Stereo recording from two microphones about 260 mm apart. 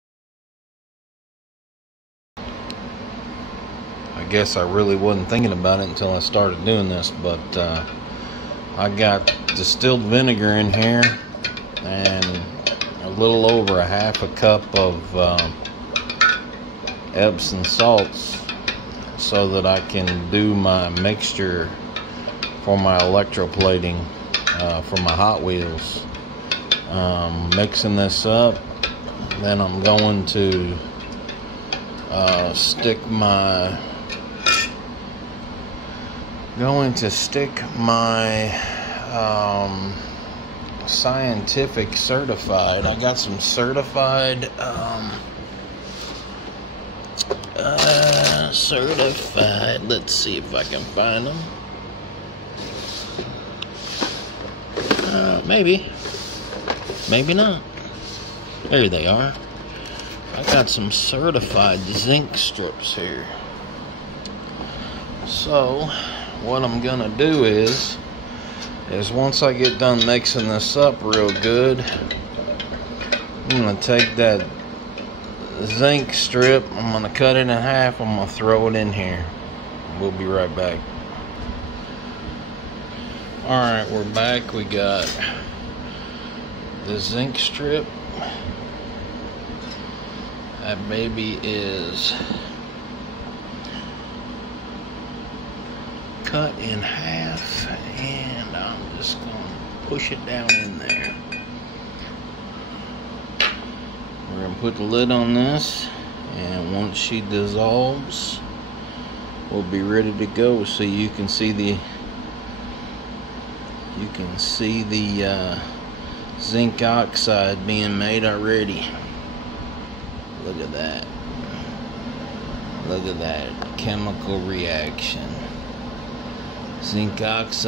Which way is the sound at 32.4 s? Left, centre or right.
Left.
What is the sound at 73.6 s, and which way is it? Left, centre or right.
Stir, centre.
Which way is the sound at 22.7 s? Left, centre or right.
Centre.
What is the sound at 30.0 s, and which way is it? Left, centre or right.
Speech, left.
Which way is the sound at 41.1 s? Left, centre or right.
Centre.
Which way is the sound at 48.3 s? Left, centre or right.
Left.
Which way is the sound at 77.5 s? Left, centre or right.
Centre.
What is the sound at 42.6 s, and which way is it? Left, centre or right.
A man's voice, left.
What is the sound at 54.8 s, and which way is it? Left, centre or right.
Vehicle, left.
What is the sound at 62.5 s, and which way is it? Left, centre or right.
Speech, centre.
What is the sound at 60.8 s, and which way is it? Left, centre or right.
Speech, left.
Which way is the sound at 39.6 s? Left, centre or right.
Centre.